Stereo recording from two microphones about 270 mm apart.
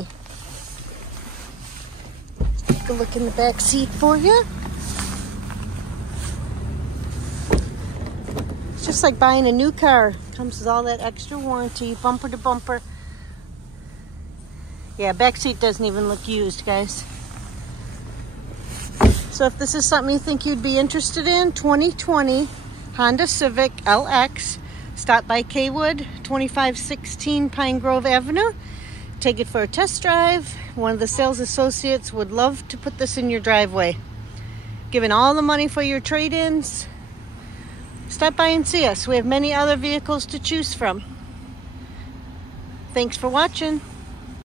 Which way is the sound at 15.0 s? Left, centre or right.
Centre.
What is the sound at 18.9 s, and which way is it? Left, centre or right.
Speech, centre.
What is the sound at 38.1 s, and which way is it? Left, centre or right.
Speech, centre.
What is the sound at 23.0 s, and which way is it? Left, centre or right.
Speech, centre.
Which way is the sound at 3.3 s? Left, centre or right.
Centre.